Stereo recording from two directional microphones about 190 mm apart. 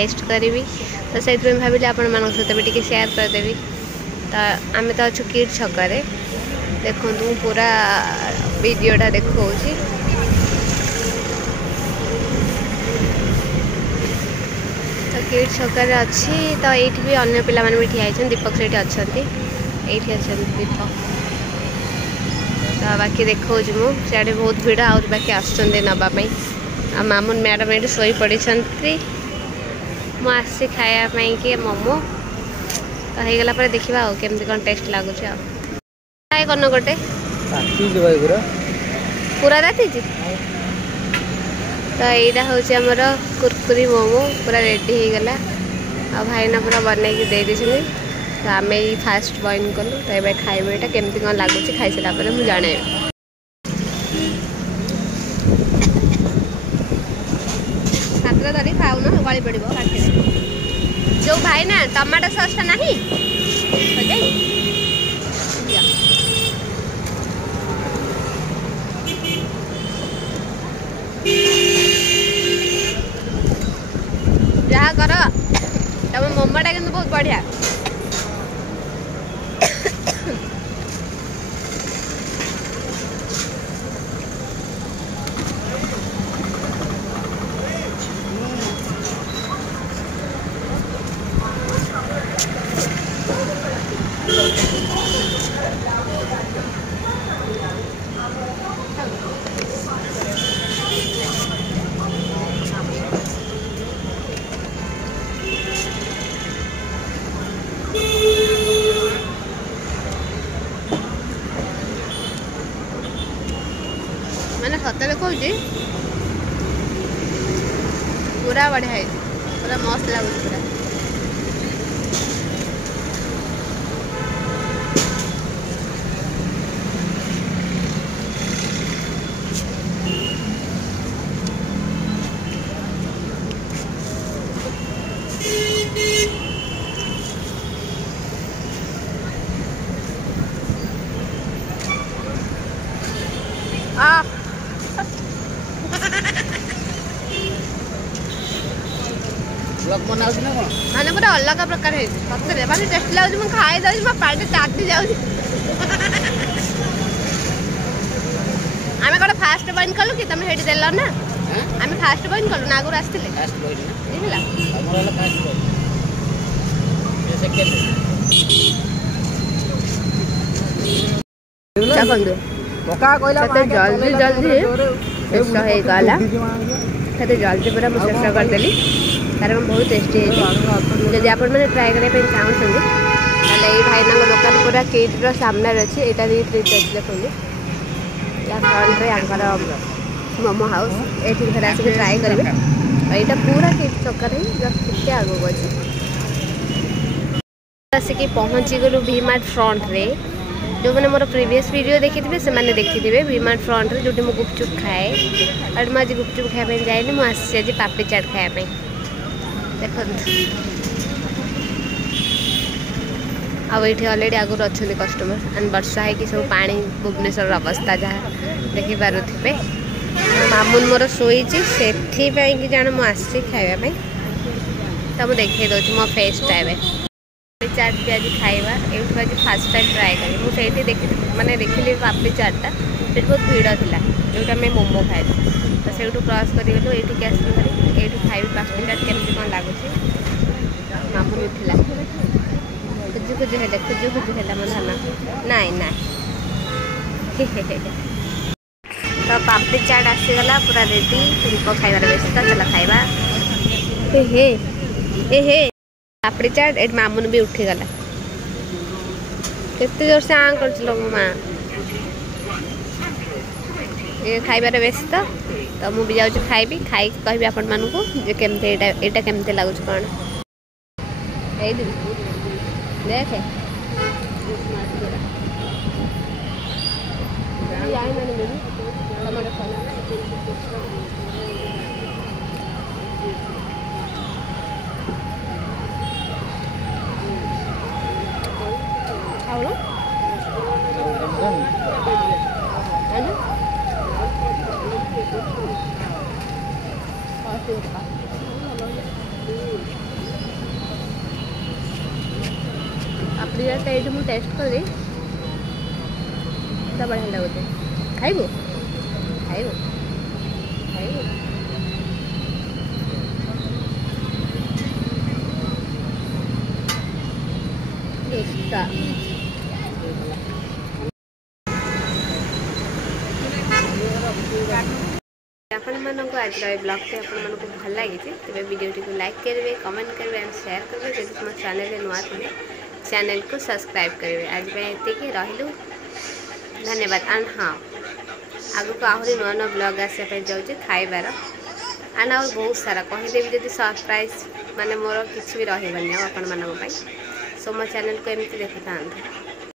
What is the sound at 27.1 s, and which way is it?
Speech, 10° left (ahead or behind).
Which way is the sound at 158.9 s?
Centre (ahead or behind).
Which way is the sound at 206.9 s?
5° left (ahead or behind).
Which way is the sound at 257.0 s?
Centre (ahead or behind).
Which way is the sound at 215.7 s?
Centre (ahead or behind).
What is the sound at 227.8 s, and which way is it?
A woman's voice, centre (ahead or behind).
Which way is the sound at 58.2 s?
5° right (ahead or behind).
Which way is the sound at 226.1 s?
Centre (ahead or behind).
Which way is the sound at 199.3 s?
5° left (ahead or behind).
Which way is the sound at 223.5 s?
25° left (ahead or behind).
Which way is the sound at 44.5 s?
Centre (ahead or behind).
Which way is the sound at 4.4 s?
Centre (ahead or behind).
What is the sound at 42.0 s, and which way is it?
Speech, 10° left (ahead or behind).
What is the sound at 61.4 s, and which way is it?
Speech, 5° right (ahead or behind).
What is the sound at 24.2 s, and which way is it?
Speech, 5° right (ahead or behind).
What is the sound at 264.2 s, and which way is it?
Speech, 5° left (ahead or behind).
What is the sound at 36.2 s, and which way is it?
Speech, centre (ahead or behind).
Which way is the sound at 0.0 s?
Centre (ahead or behind).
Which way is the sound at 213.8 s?
5° left (ahead or behind).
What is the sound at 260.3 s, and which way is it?
Speech, 15° left (ahead or behind).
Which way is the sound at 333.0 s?
10° left (ahead or behind).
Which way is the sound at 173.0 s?
15° left (ahead or behind).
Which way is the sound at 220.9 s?
10° left (ahead or behind).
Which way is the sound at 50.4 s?
5° left (ahead or behind).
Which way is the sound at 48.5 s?
Centre (ahead or behind).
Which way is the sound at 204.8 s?
Centre (ahead or behind).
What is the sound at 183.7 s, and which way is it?
Speech, 15° left (ahead or behind).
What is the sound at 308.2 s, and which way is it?
Speech, 10° left (ahead or behind).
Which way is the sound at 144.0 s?
10° left (ahead or behind).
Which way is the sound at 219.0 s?
5° left (ahead or behind).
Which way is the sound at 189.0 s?
10° left (ahead or behind).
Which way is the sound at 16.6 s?
5° left (ahead or behind).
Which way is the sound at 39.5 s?
5° left (ahead or behind).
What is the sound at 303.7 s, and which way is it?
Speech, 10° left (ahead or behind).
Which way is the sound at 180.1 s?
10° left (ahead or behind).